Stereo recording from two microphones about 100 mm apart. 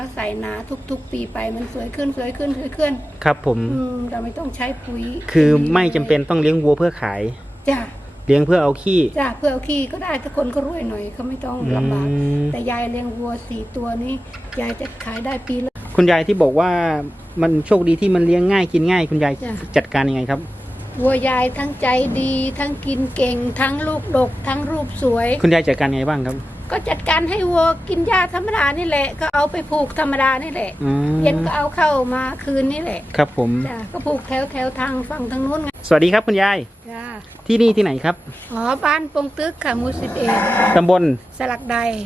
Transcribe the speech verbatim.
ใส่นาทุกๆปีไปมันสวยขึ้นสวยขึ้นสวยขึ้นครับผมเราไม่ต้องใช้ปุ๋ยคือไม่จำเป็นต้องเลี้ยงวัวเพื่อขายจ้ะเลี้ยงเพื่อเอาขี้จ้ะเพื่อเอาขี้ก็ได้ถ้าคนก็รวยหน่อยเขาไม่ต้องลำบากแต่ยายเลี้ยงวัวสี่ตัวนี้ยายจะขายได้ปีละคุณยายที่บอกว่ามันโชคดีที่มันเลี้ยงง่ายกินง่ายคุณยายจัดการยังไงครับวัวยายทั้งใจดีทั้งกินเก่งทั้งลูกดกทั้งรูปสวยคุณยายจัดการยังไงบ้างครับก็จัดการให้วัวกินหญ้าธรรมดานี่แหละก็เอาไปผูกธรรมดานี่แหละเย็นก็เอาเข้ามาคืนนี่แหละครับผมจ้ะก็ผูกแถวแถวทางฝั่งทางนู้นไงสวัสดีครับคุณยายจ้าที่นี่ที่ไหนครับอ๋อบ้านปงตึกค่ะหมู่สิบเอ็ดตำบลสลักใด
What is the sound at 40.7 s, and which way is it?
Speech, centre (ahead or behind).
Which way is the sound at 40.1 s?
15° left (ahead or behind).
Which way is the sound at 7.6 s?
15° left (ahead or behind).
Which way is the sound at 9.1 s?
15° left (ahead or behind).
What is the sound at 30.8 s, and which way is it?
Speech, 10° right (ahead or behind).